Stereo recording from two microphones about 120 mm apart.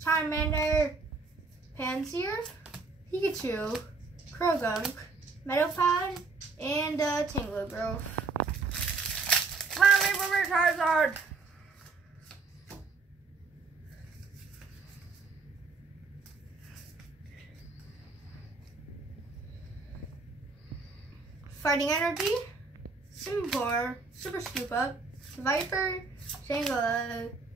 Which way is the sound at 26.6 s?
10° left (ahead or behind).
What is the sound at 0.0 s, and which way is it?
Speech, 20° left (ahead or behind).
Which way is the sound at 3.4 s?
20° left (ahead or behind).